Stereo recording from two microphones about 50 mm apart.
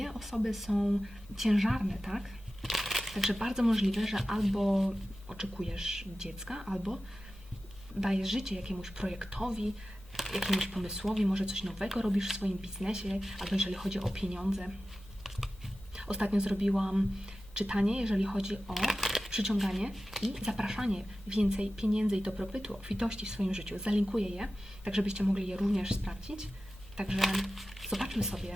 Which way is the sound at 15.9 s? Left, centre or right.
Centre.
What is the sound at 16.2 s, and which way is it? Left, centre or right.
A woman's voice, centre.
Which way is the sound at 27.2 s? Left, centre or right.
Centre.